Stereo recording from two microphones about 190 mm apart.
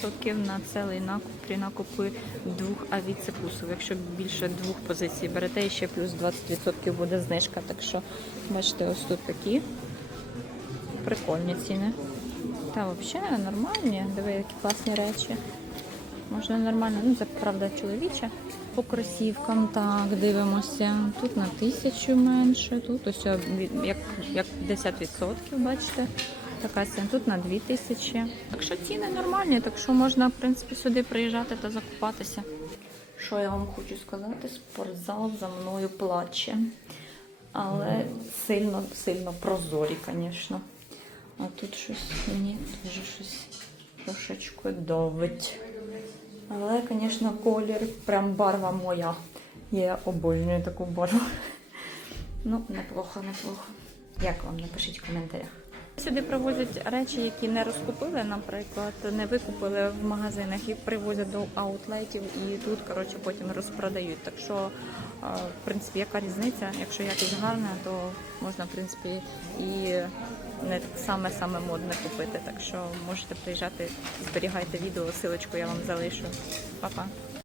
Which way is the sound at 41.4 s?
30° right (ahead or behind).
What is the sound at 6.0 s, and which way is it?
Speech, 20° right (ahead or behind).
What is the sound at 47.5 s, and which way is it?
A woman's voice, 15° right (ahead or behind).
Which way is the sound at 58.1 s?
10° right (ahead or behind).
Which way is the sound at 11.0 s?
5° right (ahead or behind).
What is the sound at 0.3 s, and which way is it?
Speech, 10° left (ahead or behind).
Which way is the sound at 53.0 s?
5° right (ahead or behind).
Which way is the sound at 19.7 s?
20° right (ahead or behind).